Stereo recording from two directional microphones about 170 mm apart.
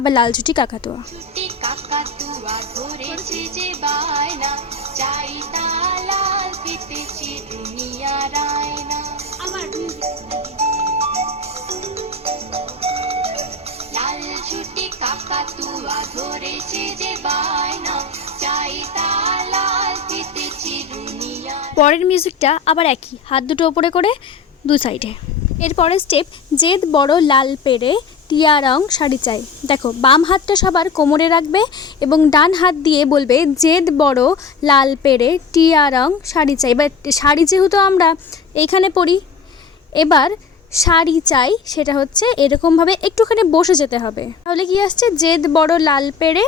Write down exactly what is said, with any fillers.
আবার লাল ছুটি কাকাতুয়া। কাকাতুয়া ধরেছে যে বায়না চাই তালাল পেতেছি দুনিয়া। পরের মিউজিকটা আবার একই, হাত দুটো ওপরে করে দু সাইডে। এর পরের স্টেপ জেদ বড় লাল পেরে টিয়া রং শাড়ি চাই। দেখো বাম হাতটা সবার কোমরে রাখবে এবং ডান হাত দিয়ে বলবে জেদ বড় লাল পেরে টিয়া রং শাড়ি চাই। এবার শাড়ি যেহেতু আমরা এইখানে পরি, এবার শাড়ি চাই সেটা হচ্ছে এরকমভাবে একটুখানি বসে যেতে হবে। তাহলে কি আসছে জেদ বড় লাল পেরে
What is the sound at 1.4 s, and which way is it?
Music, 35° right (ahead or behind).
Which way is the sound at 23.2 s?
30° left (ahead or behind).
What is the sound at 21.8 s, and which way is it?
Speech, 45° left (ahead or behind).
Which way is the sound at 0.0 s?
25° left (ahead or behind).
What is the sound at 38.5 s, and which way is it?
Speech, 35° left (ahead or behind).